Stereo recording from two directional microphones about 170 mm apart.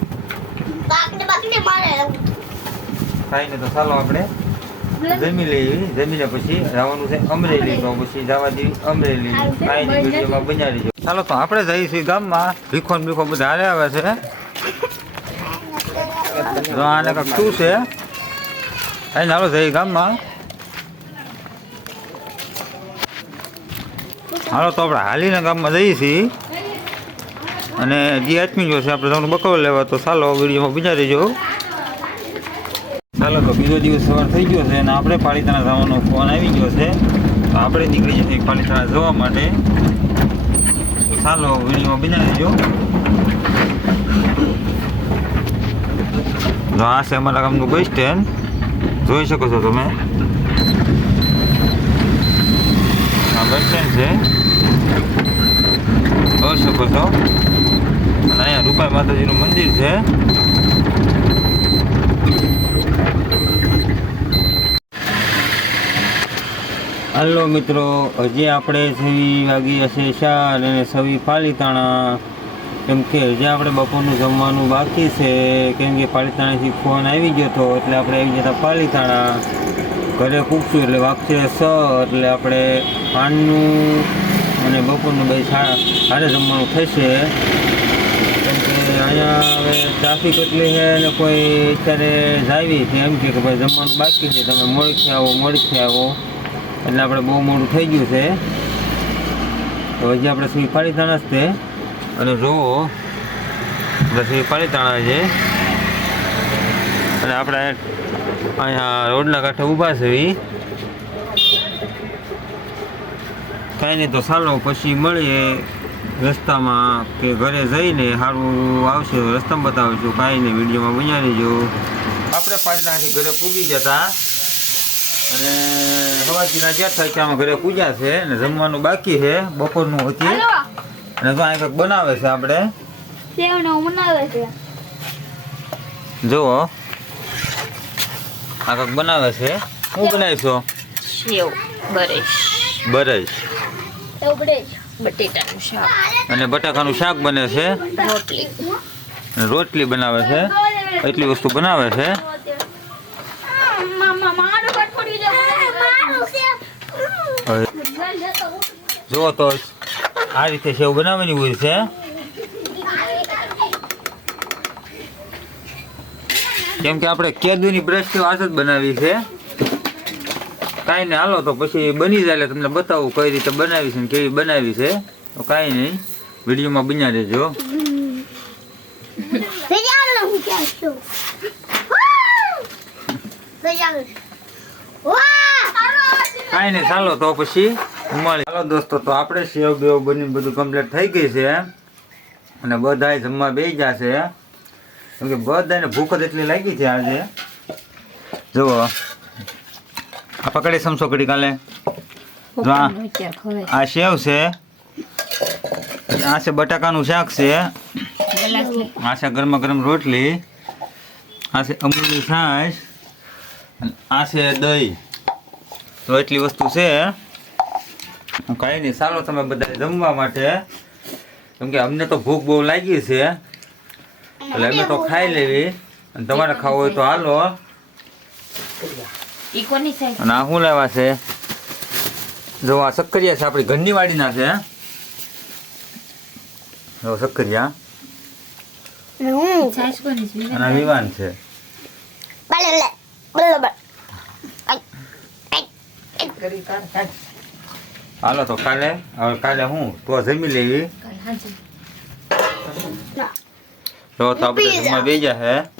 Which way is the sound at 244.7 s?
15° right (ahead or behind).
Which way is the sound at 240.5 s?
10° right (ahead or behind).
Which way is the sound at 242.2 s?
15° right (ahead or behind).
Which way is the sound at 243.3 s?
20° right (ahead or behind).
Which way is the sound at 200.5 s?
Centre (ahead or behind).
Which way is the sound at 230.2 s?
5° right (ahead or behind).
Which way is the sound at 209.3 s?
5° left (ahead or behind).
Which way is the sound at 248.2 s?
15° right (ahead or behind).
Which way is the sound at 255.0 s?
Centre (ahead or behind).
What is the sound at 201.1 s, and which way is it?
Speech, 10° left (ahead or behind).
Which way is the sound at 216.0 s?
Centre (ahead or behind).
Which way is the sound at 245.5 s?
Centre (ahead or behind).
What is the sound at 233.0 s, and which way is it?
Speech, 25° right (ahead or behind).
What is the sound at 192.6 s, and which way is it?
Speech, 15° right (ahead or behind).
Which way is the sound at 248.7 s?
5° right (ahead or behind).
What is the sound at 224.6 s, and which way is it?
Speech, 5° right (ahead or behind).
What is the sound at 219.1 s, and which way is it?
Speech, 5° right (ahead or behind).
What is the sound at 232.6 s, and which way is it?
Speech, 15° right (ahead or behind).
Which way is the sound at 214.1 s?
30° left (ahead or behind).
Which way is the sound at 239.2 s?
10° right (ahead or behind).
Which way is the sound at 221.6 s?
Centre (ahead or behind).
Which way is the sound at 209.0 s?
5° left (ahead or behind).